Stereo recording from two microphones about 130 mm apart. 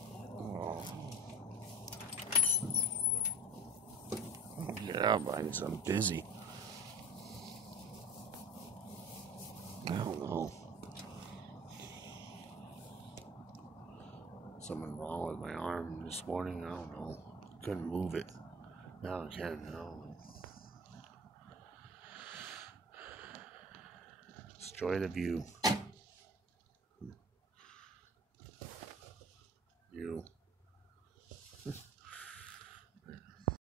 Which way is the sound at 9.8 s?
35° right (ahead or behind).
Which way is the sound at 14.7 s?
10° left (ahead or behind).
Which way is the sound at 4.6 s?
35° right (ahead or behind).